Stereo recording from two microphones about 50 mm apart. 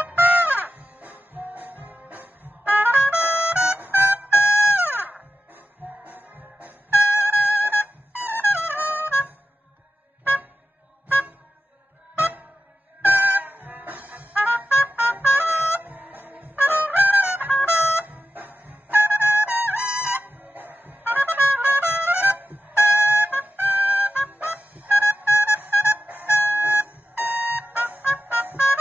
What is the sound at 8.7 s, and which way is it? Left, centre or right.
Music, left.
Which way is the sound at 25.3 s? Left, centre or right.
Left.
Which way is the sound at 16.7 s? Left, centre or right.
Right.